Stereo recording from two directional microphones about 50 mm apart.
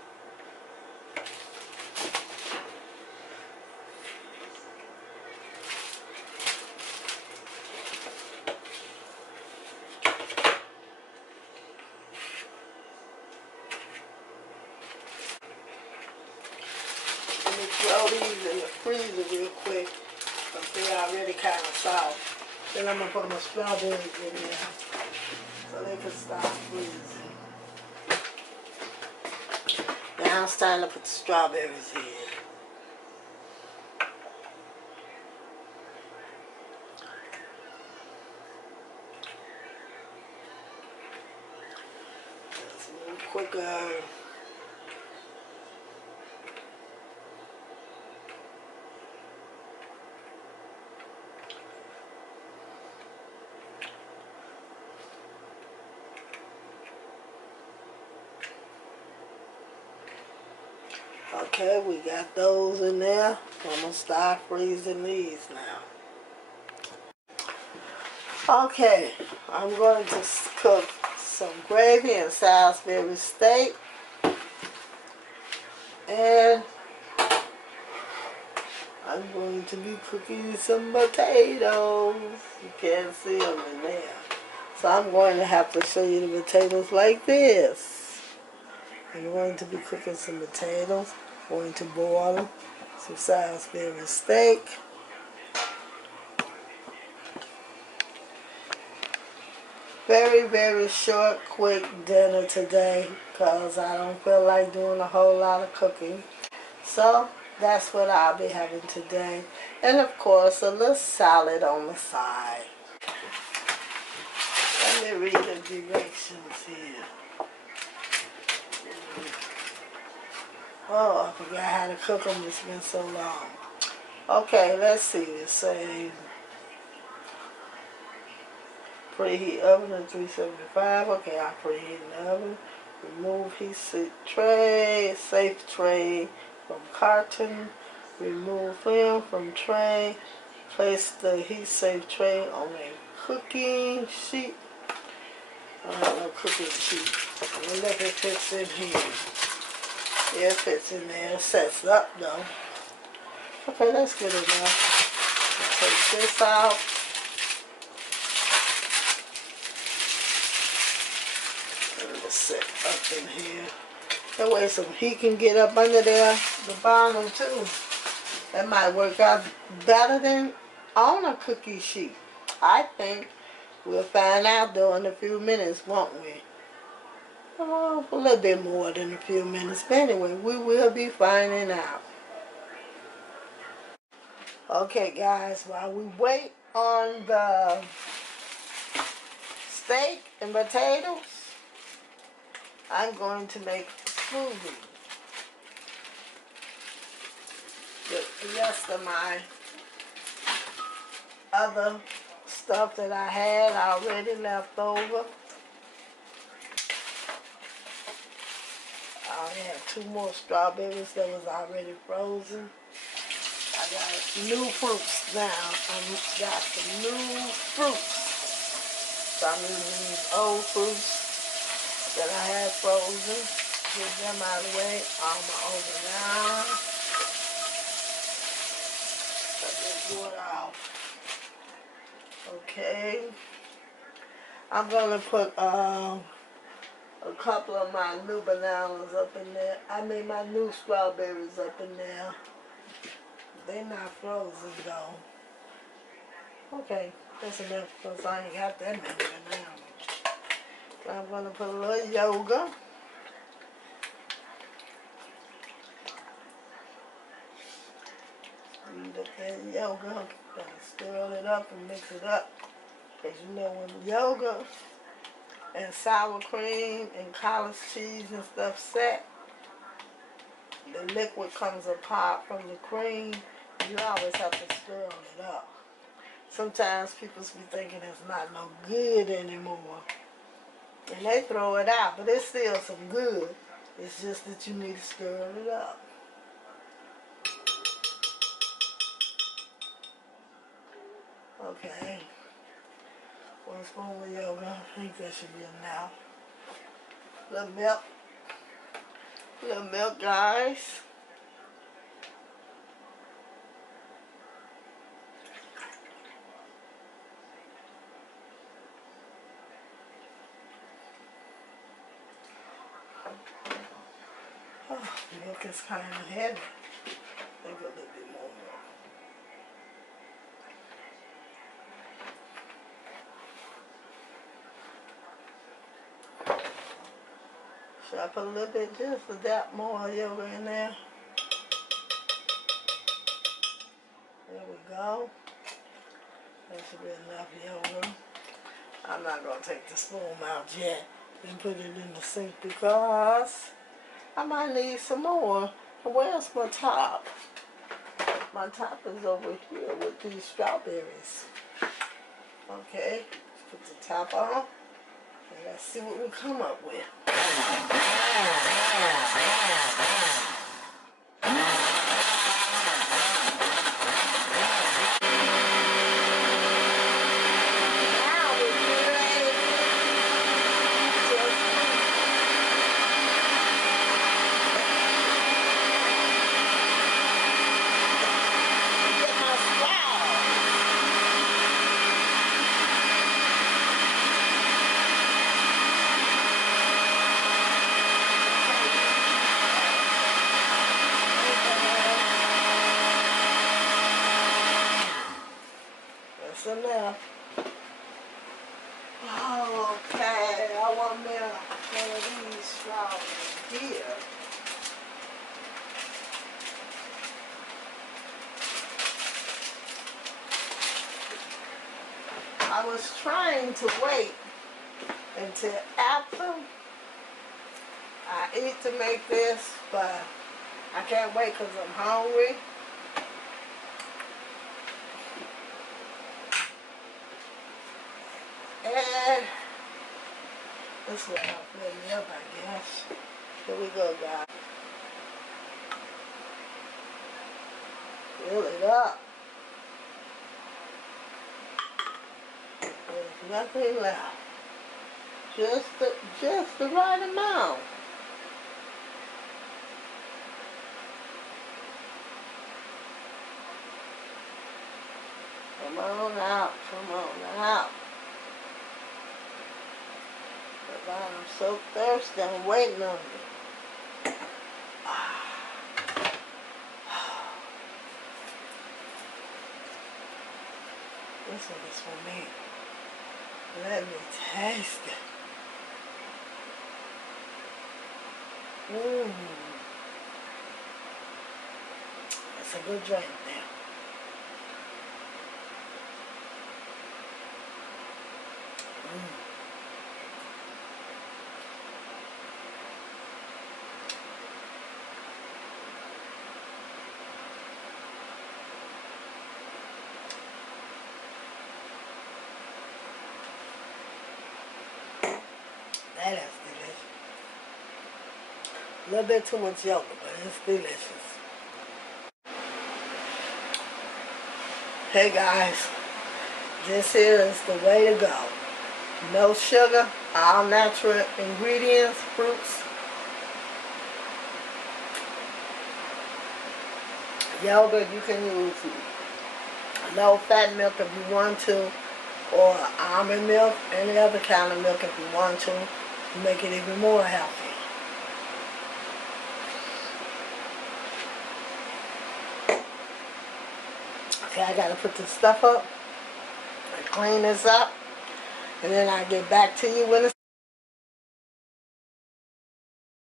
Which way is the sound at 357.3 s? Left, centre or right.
Centre.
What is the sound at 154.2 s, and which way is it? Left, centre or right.
Speech, left.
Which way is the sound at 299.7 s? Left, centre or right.
Left.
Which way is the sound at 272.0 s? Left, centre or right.
Left.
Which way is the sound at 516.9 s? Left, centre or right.
Left.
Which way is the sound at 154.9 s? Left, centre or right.
Centre.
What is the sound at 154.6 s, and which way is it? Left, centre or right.
Speech, centre.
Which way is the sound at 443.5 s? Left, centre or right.
Left.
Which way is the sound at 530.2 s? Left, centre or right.
Left.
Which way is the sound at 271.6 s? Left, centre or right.
Centre.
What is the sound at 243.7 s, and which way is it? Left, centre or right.
Speech, left.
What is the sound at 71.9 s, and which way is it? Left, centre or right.
Speech, left.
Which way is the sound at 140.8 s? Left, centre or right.
Left.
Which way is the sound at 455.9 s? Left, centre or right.
Left.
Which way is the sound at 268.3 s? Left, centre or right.
Left.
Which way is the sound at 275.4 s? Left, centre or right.
Left.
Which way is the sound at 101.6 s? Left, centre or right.
Left.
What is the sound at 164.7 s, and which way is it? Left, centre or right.
Speech, right.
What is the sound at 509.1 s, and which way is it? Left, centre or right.
Speech, left.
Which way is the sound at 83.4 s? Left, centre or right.
Left.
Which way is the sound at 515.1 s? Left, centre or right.
Left.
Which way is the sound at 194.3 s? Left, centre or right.
Centre.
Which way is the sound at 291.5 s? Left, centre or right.
Left.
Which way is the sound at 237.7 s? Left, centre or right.
Centre.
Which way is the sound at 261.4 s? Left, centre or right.
Centre.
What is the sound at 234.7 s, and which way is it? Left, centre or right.
Speech, left.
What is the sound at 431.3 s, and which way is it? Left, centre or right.
Speech, centre.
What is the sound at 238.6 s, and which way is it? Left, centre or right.
Speech, centre.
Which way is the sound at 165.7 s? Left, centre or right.
Left.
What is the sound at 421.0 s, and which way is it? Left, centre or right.
Speech, centre.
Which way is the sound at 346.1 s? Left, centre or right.
Left.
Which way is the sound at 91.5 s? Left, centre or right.
Left.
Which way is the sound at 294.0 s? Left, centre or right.
Left.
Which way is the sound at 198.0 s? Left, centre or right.
Centre.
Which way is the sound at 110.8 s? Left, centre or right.
Left.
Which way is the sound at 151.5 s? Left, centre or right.
Left.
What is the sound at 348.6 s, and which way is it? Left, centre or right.
A woman's voice, left.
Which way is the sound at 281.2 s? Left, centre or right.
Left.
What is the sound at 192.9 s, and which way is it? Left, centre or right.
Speech, left.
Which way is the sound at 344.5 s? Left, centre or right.
Left.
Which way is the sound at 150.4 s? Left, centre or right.
Left.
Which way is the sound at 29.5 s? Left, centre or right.
Left.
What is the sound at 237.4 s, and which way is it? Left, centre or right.
Speech, left.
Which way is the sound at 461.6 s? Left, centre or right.
Left.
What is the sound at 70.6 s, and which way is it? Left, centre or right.
Speech, left.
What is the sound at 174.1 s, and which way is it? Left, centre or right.
Speech, right.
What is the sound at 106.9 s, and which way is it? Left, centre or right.
Speech, left.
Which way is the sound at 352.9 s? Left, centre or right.
Left.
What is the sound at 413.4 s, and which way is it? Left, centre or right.
Speech, left.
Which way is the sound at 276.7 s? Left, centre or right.
Left.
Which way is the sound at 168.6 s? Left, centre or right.
Left.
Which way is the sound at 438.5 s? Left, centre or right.
Left.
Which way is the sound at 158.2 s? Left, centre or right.
Centre.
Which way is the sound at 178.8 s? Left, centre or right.
Right.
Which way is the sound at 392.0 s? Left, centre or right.
Centre.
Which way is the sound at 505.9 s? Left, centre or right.
Left.